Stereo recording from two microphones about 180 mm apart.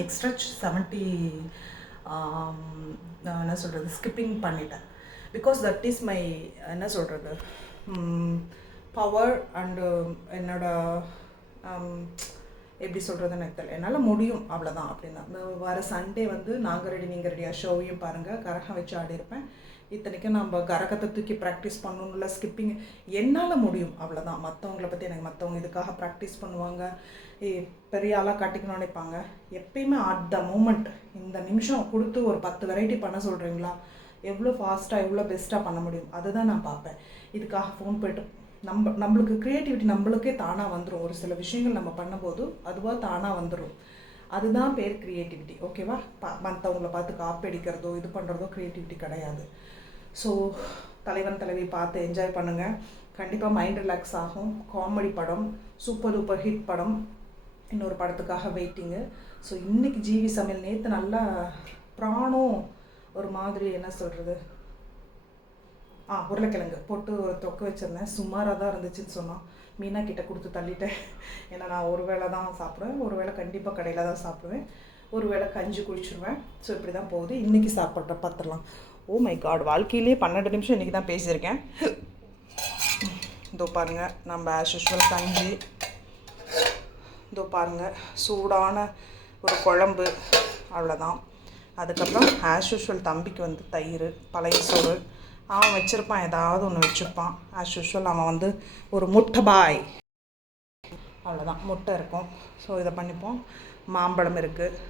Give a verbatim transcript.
Extra seventy என்ன சொல்கிறது skipping பண்ணிட்டேன். பிகாஸ் தட் இஸ் மை என்ன சொல்கிறது பவர் அண்டு என்னோட எப்படி சொல்கிறது எனக்கு தெரியல, என்னால் முடியும் அவ்வளோதான் அப்படின்னா. வர சண்டே வந்து நாங்கள் ரெடி நீங்கள் ரெடியாக ஷோவையும் பாருங்கள். கரகம் வச்சு ஆடிருப்பேன். இத்தனைக்கும் நம்ம கரகத்தை தூக்கி ப்ராக்டிஸ் பண்ணணும்ல, ஸ்கிப்பிங் என்னால் முடியும் அவ்வளோதான். மற்றவங்கள பற்றி எனக்கு மற்றவங்க இதுக்காக ப்ராக்டிஸ் பண்ணுவாங்க, பெரிய ஆளாக காட்டிக்கணும்னு நினைப்பாங்க. எப்பயுமே அட் த மூமெண்ட் இந்த நிமிஷம் கொடுத்து ஒரு பத்து வெரைட்டி பண்ண சொல்கிறீங்களா, எவ்வளோ ஃபாஸ்ட்டாக எவ்வளோ பெஸ்ட்டாக பண்ண முடியும் அதுதான் நான் பார்ப்பேன். இதுக்காக ஃபோன் போய்ட்டு நம்ம நம்மளுக்கு க்ரியேட்டிவிட்டி நம்மளுக்கே தானாக வந்துடும். ஒரு சில விஷயங்கள் நம்ம பண்ணும்போது அதுவாக தானாக வந்துடும். அதுதான் பேர் க்ரியேட்டிவிட்டி. ஓகேவா? பா மற்றவங்கள பார்த்து காப்பி அடிக்கிறதோ இது பண்ணுறதோ க்ரியேட்டிவிட்டி கிடையாது. ஸோ தலைவன் தலைவி பார்த்து என்ஜாய் பண்ணுங்கள். கண்டிப்பாக மைண்ட் ரிலாக்ஸ் ஆகும். காமெடி படம், சூப்பர் டூப்பர் ஹிட் படம். இன்னொரு படத்துக்காக வெயிட்டிங்கு. ஸோ இன்றைக்கி ஜிவி சமையல், நேற்று நல்லா ப்ரானும் ஒரு மாதிரி என்ன சொல்கிறது ஆ உருளைக்கிழங்கு போட்டு ஒரு தொக்கு வச்சுருந்தேன். சுமாராக தான் இருந்துச்சுன்னு சொன்னான். மீனா கிட்ட கொடுத்து தள்ளிட்டேன். ஏன்னா நான் ஒரு வேளை தான் சாப்பிடுவேன், ஒரு வேளை கண்டிப்பாக கடையில் தான் சாப்பிடுவேன், ஒரு வேளை கஞ்சி குடிச்சிடுவேன். ஸோ இப்படி தான் போகுது. இன்றைக்கி சாப்பிட்ற பார்த்துடலாம். ஓ மை காட், வாழ்க்கையிலே பன்னெண்டு நிமிஷம் இன்றைக்கி தான் பேசியிருக்கேன். இதோ பாருங்கள், நம்ம ஆஸ் யூஷுவல் கஞ்சி. இதோ பாருங்கள், சூடான ஒரு குழம்பு, அவ்வளோதான். அதுக்கப்புறம் ஆஸ் யூஷுவல் தம்பிக்கு வந்து தயிர், பழைய சோறு அவன் வச்சுருப்பான், ஏதாவது ஒன்று வச்சுருப்பான். ஆஸ் யூஷுவல் அவன் வந்து ஒரு முட்டை பாய், அவ்வளோதான். முட்டை இருக்கும். ஸோ இதை பண்ணிப்போம். மாம்பழம் இருக்குது.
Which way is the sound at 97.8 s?
10° left (ahead or behind).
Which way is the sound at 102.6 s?
10° right (ahead or behind).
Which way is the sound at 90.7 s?
5° right (ahead or behind).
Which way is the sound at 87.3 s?
Centre (ahead or behind).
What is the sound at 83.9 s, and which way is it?
Speech, 5° right (ahead or behind).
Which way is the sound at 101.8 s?
20° right (ahead or behind).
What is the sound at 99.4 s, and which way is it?
Speech, 5° left (ahead or behind).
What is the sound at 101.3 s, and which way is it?
Speech, 35° right (ahead or behind).